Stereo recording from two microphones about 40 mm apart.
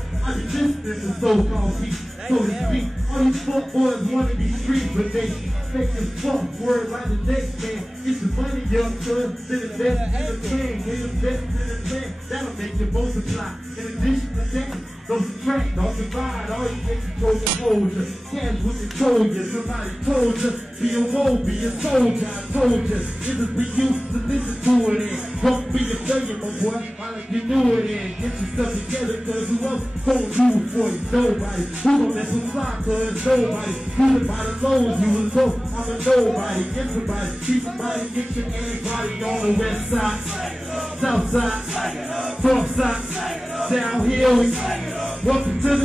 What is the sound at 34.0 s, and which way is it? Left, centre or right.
Music, left.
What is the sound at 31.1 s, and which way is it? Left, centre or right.
A man's voice, centre.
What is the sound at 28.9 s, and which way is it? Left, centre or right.
Music, right.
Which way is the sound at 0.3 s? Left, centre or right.
Centre.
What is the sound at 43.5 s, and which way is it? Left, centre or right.
Music, centre.